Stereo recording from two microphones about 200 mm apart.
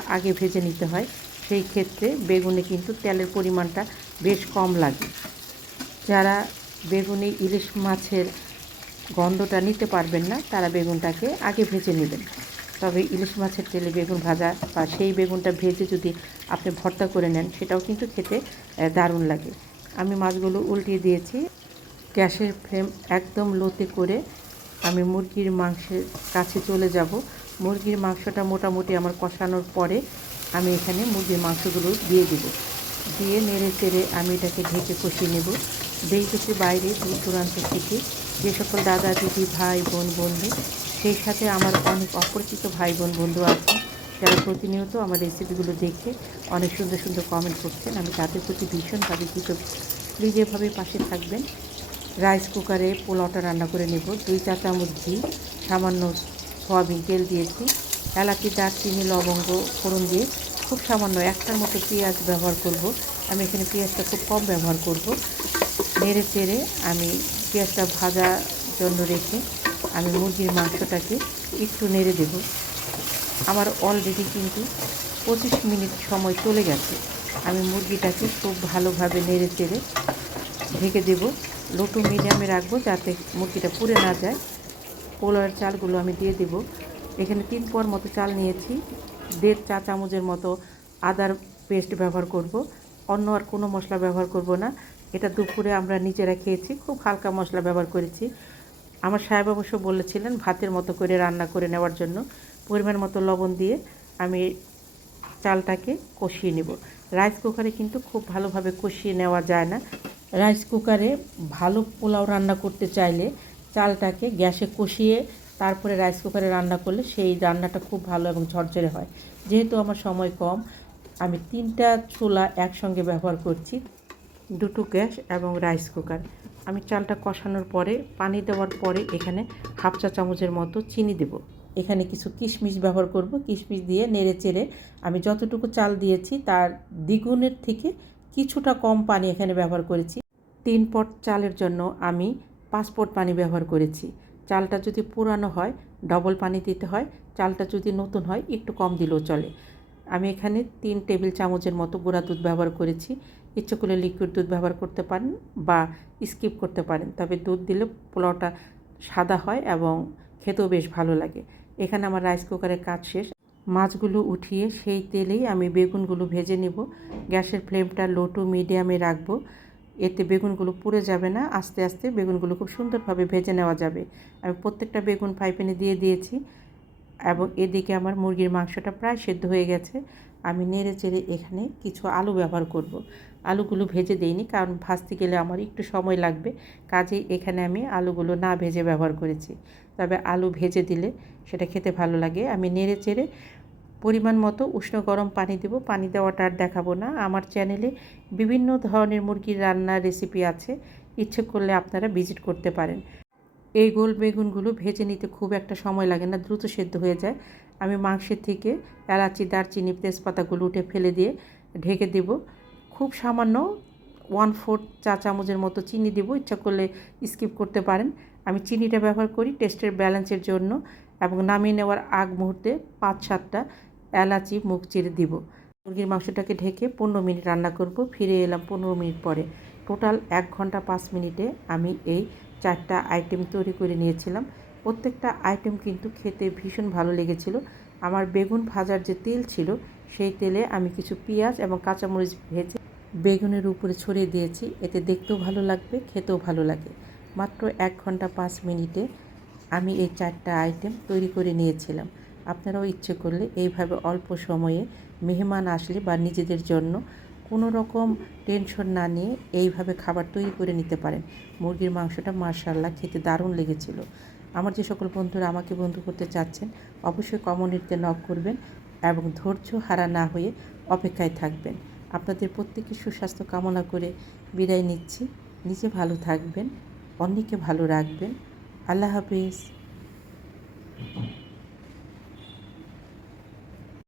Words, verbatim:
আগে ভেজে নিতে হয়, সেই ক্ষেত্রে বেগুনে কিন্তু তেলের পরিমাণটা বেশ কম লাগে। যারা বেগুনে ইলিশ মাছের গন্ধটা নিতে পারবেন না তারা বেগুনটাকে আগে ভেজে নেবেন। তবে ইলিশ মাছের তেলে বেগুন ভাজা বা সেই বেগুনটা ভেজে যদি আপনি ভর্তা করে নেন সেটাও কিন্তু খেতে দারুণ লাগে। আমি মাছগুলো উল্টিয়ে দিয়েছি। গ্যাসের ফ্লেম একদম লোতে করে আমি মুরগির মাংসের কাছে চলে যাব। মুরগির মাংসটা মোটামুটি আমার কষানোর পরে আমি এখানে মুরগির মাংসগুলো দিয়ে দেব। দিয়ে নেড়ে চেড়ে আমি এটাকে ঢেকে কষিয়ে নেব। দেশে বাইরে দূর দূরান্ত থেকে যে সকল দাদা দিদি ভাই বোন বন্ধু, সেই সাথে আমার অনেক অপরিচিত ভাই বোন বন্ধু আছে যারা প্রতিনিয়ত আমার রেসিপিগুলো দেখে অনেক সুন্দর সুন্দর কমেন্ট করছেন, আমি তাদের প্রতি ভীষণভাবে কৃতজ্ঞ। প্লিজ এভাবে পাশে থাকবেন। রাইস কুকারে পোলাওটা রান্না করে নেব। দুই চা চামচ ঘি, সামান্য সয়াবিন তেল দিয়েছি, এলাচি দারচিনি লবঙ্গ ফোড়ন দিয়ে খুব সামান্য একটার মতো পেঁয়াজ ব্যবহার করব। আমি এখানে পেঁয়াজটা খুব কম ব্যবহার করব। নেড়ে চেড়ে আমি পেঁয়াজটা ভাজার জন্য রেখে আমি মুরগির মাংসটাকে একটু নেড়ে দেব। আমার অলরেডি কিন্তু পঁচিশ মিনিট সময় চলে গেছে। আমি মুরগিটাকে খুব ভালোভাবে নেড়ে চেড়ে ঢেকে দেব। লো টু মিডিয়ামে রাখবো যাতে মুরগিটা পুড়ে না যায়। পোলাওয়ের চালগুলো আমি দিয়ে দেব। এখানে তিন পোয়ার মতো চাল নিয়েছি। দেড় চা চামচের মতো আদার পেস্ট ব্যবহার করব। অন্য আর কোনো মশলা ব্যবহার করব না। এটা দুপুরে আমরা নিজেরা খেয়েছি, খুব হালকা মশলা ব্যবহার করেছি। আমার সাহেব অবশ্য বলেছিলেন ভাতের মতো করে রান্না করে নেওয়ার জন্য। পরিমাণ মতো লবণ দিয়ে আমি চালটাকে কষিয়ে নেব। রাইস কুকারে কিন্তু খুব ভালোভাবে কষিয়ে নেওয়া যায় না। রাইস কুকারে ভালো পোলাও রান্না করতে চাইলে চালটাকে গ্যাসে কষিয়ে তারপরে রাইস কুকারে রান্না করলে সেই রান্নাটা খুব ভালো এবং ঝরঝরে হয়। যেহেতু আমার সময় কম, আমি তিনটা চুলা একসঙ্গে ব্যবহার করছি, দুটো গ্যাস এবং রাইস কুকার। আমি চালটা কষানোর পরে পানি দেওয়ার পরে এখানে হাফ চা চামচের মতো চিনি দেব। এখানে কিছু কিশমিশ ব্যবহার করব। কিশমিশ দিয়ে নেড়ে চেড়ে আমি যতটুকু চাল দিয়েছি তার দ্বিগুণের থেকে কিছুটা কম পানি এখানে ব্যবহার করেছি। তিন পট চালের জন্য আমি পাঁচ পট পানি ব্যবহার করেছি। চালটা যদি পুরানো হয় ডবল পানি দিতে হয়, চালটা যদি নতুন হয় একটু কম দিলেও চলে। আমি এখানে তিন টেবিল চামচের মতো গুঁড়া দুধ ব্যবহার করেছি। ইচ্ছে করলে লিকুইড দুধ ব্যবহার করতে পারেন বা স্কিপ করতে পারেন, তবে দুধ দিলে পোলাওটা সাদা হয় এবং খেতেও বেশ ভালো লাগে। এখানে আমার রাইস কুকারের কাজ শেষ। মাছগুলো উঠিয়ে সেই তেলেই আমি বেগুনগুলো ভেজে নেব। গ্যাসের ফ্লেমটা লো টু মিডিয়ামে রাখবো, এতে বেগুনগুলো পুড়ে যাবে না। আস্তে আস্তে বেগুনগুলো খুব সুন্দরভাবে ভেজে নেওয়া যাবে। আমি প্রত্যেকটা বেগুন ফ্রাই প্যানে দিয়ে দিয়েছি এবং এদিকে আমার মুরগির মাংসটা প্রায় সেদ্ধ হয়ে গেছে। আমি নেড়ে চেড়ে এখানে কিছু আলু ব্যবহার করব। আলুগুলো ভেজে দিইনি, কারণ ভাজতে গেলে আমার একটু সময় লাগবে, কাজেই এখানে আমি আলুগুলো না ভেজে ব্যবহার করেছি। তবে আলু ভেজে দিলে সেটা খেতে ভালো লাগে। আমি নেড়ে চেড়ে পরিমাণ মতো উষ্ণ গরম পানি দেব। পানি দেওয়াটা আর দেখাবো না। আমার চ্যানেলে বিভিন্ন ধরনের মুরগির রান্নার রেসিপি আছে, ইচ্ছে করলে আপনারা ভিজিট করতে পারেন। এই গোল বেগুনগুলো ভেজে নিতে খুব একটা সময় লাগে না, দ্রুত সেদ্ধ হয়ে যায়। আমি মাংসের থেকে এলাচি দারচিনি তেজপাতাগুলো উঠে ফেলে দিয়ে ঢেকে দেব। খুব সামান্য ওয়ান ফোর্থ চা চামচের মতো চিনি দেব, ইচ্ছা করলে স্কিপ করতে পারেন। আমি চিনিটা ব্যবহার করি টেস্টের ব্যালেন্সের জন্য, এবং নামিয়ে নেওয়ার আগ মুহূর্তে পাঁচ সাতটা এলাচি মুখ চিরে দিব। মুরগির মাংসটাকে ঢেকে পনেরো মিনিট রান্না করব। ফিরে এলাম পনেরো মিনিট পরে। টোটাল এক ঘন্টা পাঁচ মিনিটে আমি এই চারটা আইটেম তৈরি করে নিয়েছিলাম। প্রত্যেকটা আইটেম কিন্তু খেতে ভীষণ ভালো লেগেছিল। আমার বেগুন ভাজার যে তেল ছিল সেই তেলে আমি কিছু পেঁয়াজ এবং কাঁচামরিচ ভেজে বেগুনের উপরে ছড়িয়ে দিয়েছি, এতে দেখতেও ভালো লাগবে, খেতেও ভালো লাগে। মাত্র এক ঘন্টা পাঁচ মিনিটে আমি এই চারটা আইটেম তৈরি করে নিয়েছিলাম। আপনারাও ইচ্ছে করলে এইভাবে অল্প সময়ে মেহমান আসলে বা নিজেদের জন্য কোনো রকম টেনশন না নিয়ে এইভাবে খাবার তৈরি করে নিতে পারেন। মুরগির মাংসটা মাশাআল্লাহ খেতে দারুণ লেগেছিল। আমার যে সকল বন্ধুরা আমাকে বন্ধু করতে চাচ্ছেন অবশ্যই কমিউনিটিতে নক করবেন এবং ধৈর্য হারা না হয়ে অপেক্ষায় থাকবেন। আপনাদের প্রত্যেকের সুস্বাস্থ্য কামনা করে বিদায় নিচ্ছি। নিজে ভালো থাকবেন, অন্যকে ভালো রাখবেন। আল্লাহ হাফেজ।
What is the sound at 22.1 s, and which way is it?
A woman's voice, 15° right (ahead or behind).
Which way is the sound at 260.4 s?
15° right (ahead or behind).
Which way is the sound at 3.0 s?
5° right (ahead or behind).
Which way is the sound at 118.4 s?
10° right (ahead or behind).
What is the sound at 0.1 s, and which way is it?
Speech, centre (ahead or behind).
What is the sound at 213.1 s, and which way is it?
A woman's voice, 5° right (ahead or behind).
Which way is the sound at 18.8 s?
5° right (ahead or behind).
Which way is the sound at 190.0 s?
5° right (ahead or behind).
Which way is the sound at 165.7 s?
5° right (ahead or behind).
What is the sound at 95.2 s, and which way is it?
A woman's voice, 10° right (ahead or behind).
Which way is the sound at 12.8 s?
5° right (ahead or behind).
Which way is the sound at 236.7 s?
10° right (ahead or behind).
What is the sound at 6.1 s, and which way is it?
A woman's voice, 10° right (ahead or behind).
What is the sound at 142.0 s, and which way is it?
A woman's voice, 10° right (ahead or behind).